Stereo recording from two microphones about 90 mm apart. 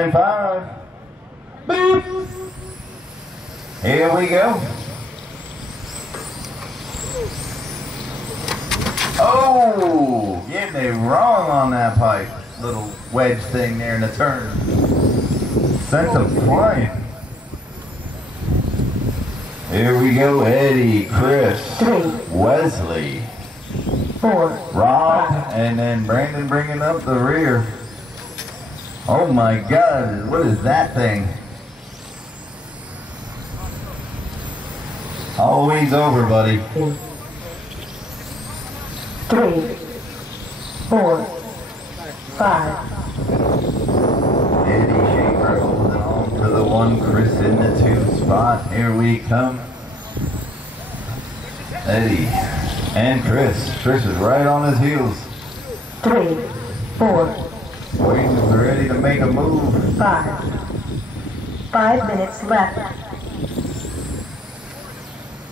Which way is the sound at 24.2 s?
20° right (ahead or behind).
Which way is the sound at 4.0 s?
10° right (ahead or behind).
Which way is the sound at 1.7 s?
15° right (ahead or behind).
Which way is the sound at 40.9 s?
5° right (ahead or behind).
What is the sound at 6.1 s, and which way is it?
Vehicle, centre (ahead or behind).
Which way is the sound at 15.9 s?
5° left (ahead or behind).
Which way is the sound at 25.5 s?
10° right (ahead or behind).